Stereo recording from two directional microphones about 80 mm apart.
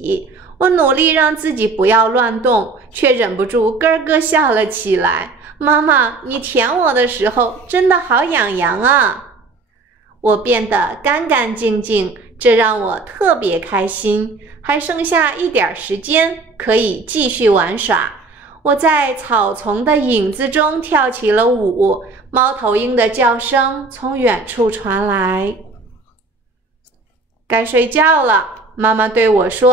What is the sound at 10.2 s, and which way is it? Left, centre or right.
A woman's voice, right.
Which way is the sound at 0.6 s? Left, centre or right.
Right.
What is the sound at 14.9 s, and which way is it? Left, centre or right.
A woman's voice, right.